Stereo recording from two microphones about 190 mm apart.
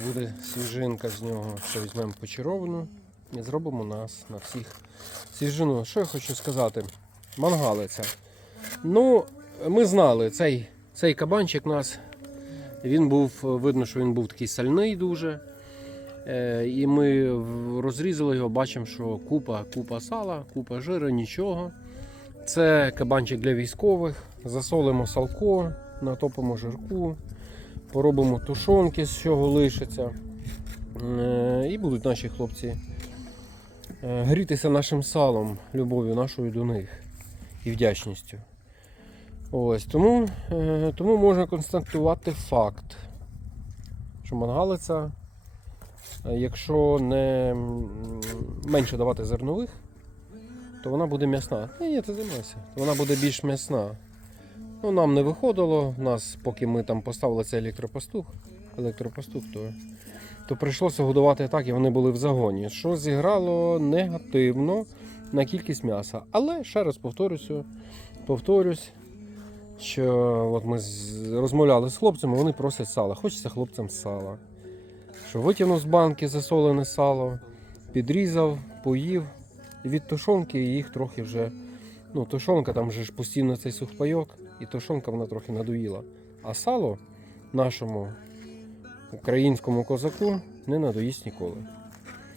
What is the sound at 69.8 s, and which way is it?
Speech, centre (ahead or behind).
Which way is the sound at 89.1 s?
10° right (ahead or behind).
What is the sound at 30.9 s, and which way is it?
Speech, 5° right (ahead or behind).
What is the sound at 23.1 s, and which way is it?
Speech, 10° right (ahead or behind).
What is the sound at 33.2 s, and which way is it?
Speech, 20° right (ahead or behind).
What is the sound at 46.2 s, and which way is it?
Speech, 10° right (ahead or behind).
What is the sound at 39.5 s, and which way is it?
Speech, centre (ahead or behind).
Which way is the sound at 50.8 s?
10° right (ahead or behind).